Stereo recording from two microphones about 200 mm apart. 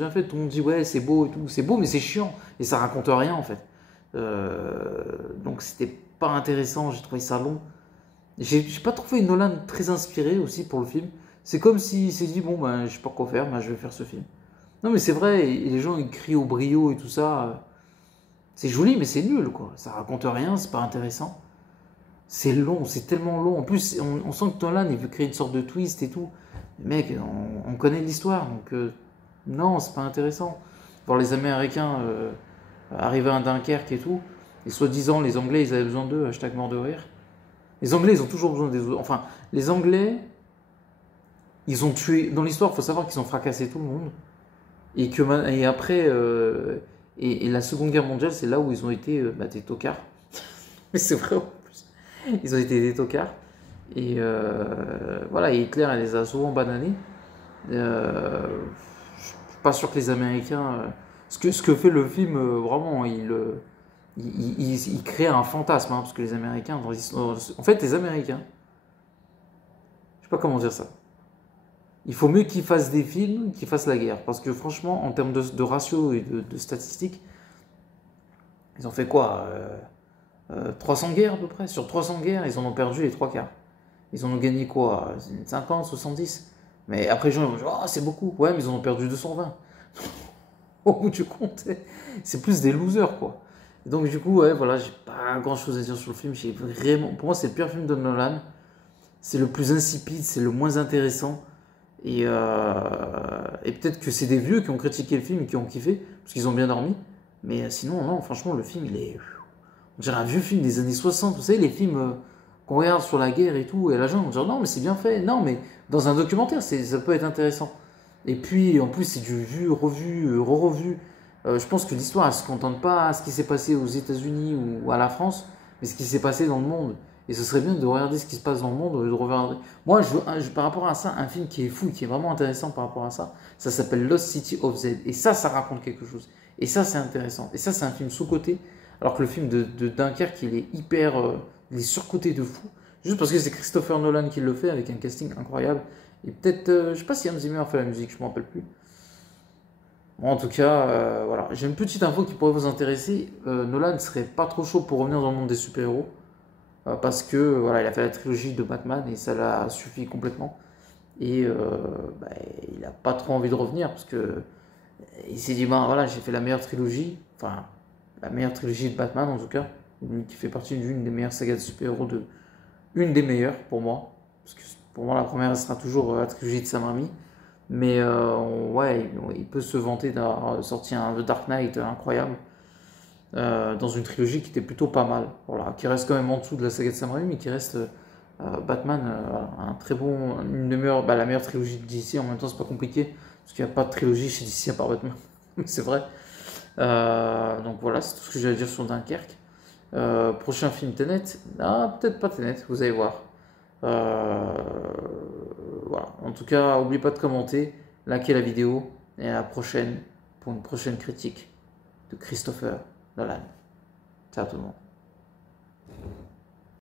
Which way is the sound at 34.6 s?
15° left (ahead or behind).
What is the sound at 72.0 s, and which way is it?
Speech, 15° left (ahead or behind).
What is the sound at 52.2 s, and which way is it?
Speech, 15° left (ahead or behind).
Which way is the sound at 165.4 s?
15° left (ahead or behind).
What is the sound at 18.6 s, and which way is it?
Speech, 10° left (ahead or behind).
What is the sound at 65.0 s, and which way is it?
Speech, 15° left (ahead or behind).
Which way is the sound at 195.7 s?
20° left (ahead or behind).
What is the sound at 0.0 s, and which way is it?
Speech, 10° left (ahead or behind).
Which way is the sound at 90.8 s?
15° left (ahead or behind).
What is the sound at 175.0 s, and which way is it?
Speech, 15° left (ahead or behind).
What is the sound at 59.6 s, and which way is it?
Speech, 15° left (ahead or behind).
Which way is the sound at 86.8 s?
15° left (ahead or behind).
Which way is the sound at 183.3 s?
25° left (ahead or behind).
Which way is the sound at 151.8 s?
15° left (ahead or behind).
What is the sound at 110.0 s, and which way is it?
Speech, 20° left (ahead or behind).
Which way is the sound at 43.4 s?
15° left (ahead or behind).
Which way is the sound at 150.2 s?
15° left (ahead or behind).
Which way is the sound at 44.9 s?
15° left (ahead or behind).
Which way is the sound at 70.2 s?
15° left (ahead or behind).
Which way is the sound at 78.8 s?
15° left (ahead or behind).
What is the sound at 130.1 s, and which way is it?
Speech, 20° left (ahead or behind).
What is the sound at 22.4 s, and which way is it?
Speech, 15° left (ahead or behind).